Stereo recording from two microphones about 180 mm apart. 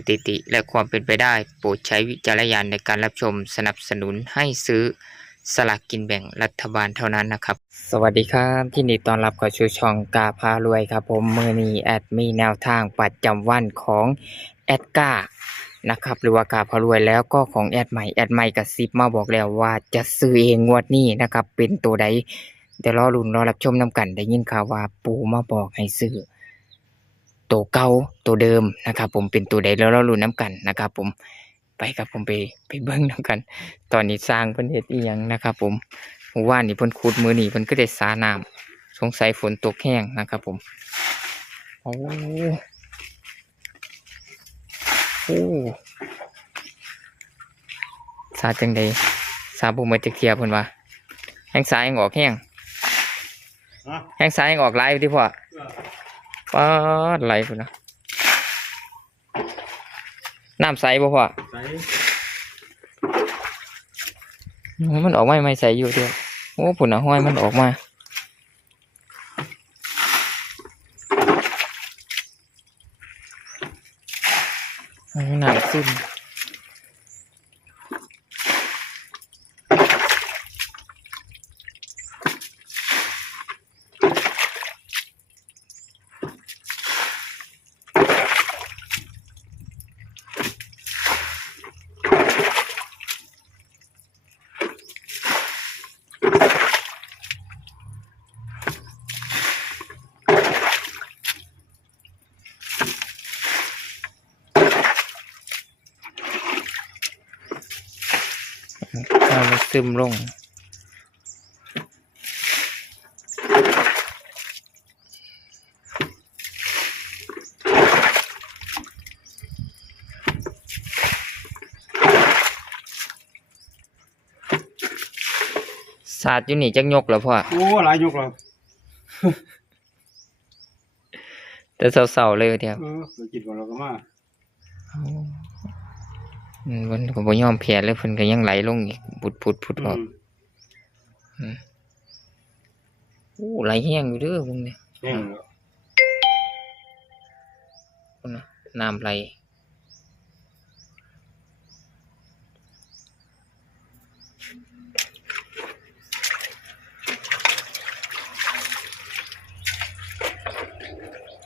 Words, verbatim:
สถิติและความเป็นไปได้โปรดใช้วิจารณญาณในการรับชมสนับสนุนให้ซื้อสลากกินแบ่งรัฐบาลเท่านั้นนะครับสวัสดีครับที่นี่ต้อนรับเข้าสู่ช่องกาพารวยครับผมมื้อนี้แอดมีแนวทางประจำวันของแอดกานะครับหรือว่ากาพารวยแล้วก็ของแอดใหม่แอดใหม่กระซิบมาบอกแล้วว่าจะซื้อเองงวดนี้นะครับเป็นตัวใดเดี๋ยวรอลุ้นรอรับชมนำกันได้ยินข่าวว่าปู่มาบอกให้ซื้อตัวเก่าตัวเดิมนะครับผมเป็นตัวใดแล้วเราลุ้นน้ำกันนะครับผมไปครับผมไปไปเบิ้งน้ำกันตอนนี้สร้างเพิ่นเฮ็ดอีหยังนะครับผมเมื่อวานนี้เพิ่นขุดมือนี่เพิ่นก็ได้สาน้ำสงสัยฝนตกแห้งนะครับผมโอ้โอ้สาจังใดสาบ่มาจักเทียเพิ่นว่าแห้งสายยังออกแห้งแห้งสายยังออกหลายอยู่ที่พ่อป้าไหลพุ่นนะน้ำใสบ่พ่อใสมันออกไม่ไม่ใสอยู่เดียวโอ้พุ่นนะห้อยมันออกมาน้ำซึมเอามันซึมลงสาดอยู่นี่จักยกเหรอพ่อโอ้หลายยกแล้วแต่เศร้าๆเลยเดียวเออจิตของเราก็มามันก็บ่ยอมแพ้เลยเพิ่นก็ยังไหลลงอีกปุดปุดปุดออกโอ้ไหลแห้งอยู่เด้อพวกนี้แห้งแล้วพุ่นน่ะน้ำไหล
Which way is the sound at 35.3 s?
5° left (ahead or behind).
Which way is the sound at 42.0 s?
Centre (ahead or behind).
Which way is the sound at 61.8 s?
60° right (ahead or behind).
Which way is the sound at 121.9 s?
30° right (ahead or behind).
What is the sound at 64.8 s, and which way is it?
Speech, 10° left (ahead or behind).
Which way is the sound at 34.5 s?
20° left (ahead or behind).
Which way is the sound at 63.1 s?
5° right (ahead or behind).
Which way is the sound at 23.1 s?
Centre (ahead or behind).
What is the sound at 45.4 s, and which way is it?
Speech, 5° right (ahead or behind).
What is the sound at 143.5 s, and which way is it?
Speech, 5° left (ahead or behind).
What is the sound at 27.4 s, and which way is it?
Speech, centre (ahead or behind).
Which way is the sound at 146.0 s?
50° left (ahead or behind).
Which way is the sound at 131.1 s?
Centre (ahead or behind).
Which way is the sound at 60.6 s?
Centre (ahead or behind).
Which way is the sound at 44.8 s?
15° right (ahead or behind).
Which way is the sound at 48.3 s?
10° right (ahead or behind).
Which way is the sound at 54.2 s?
5° right (ahead or behind).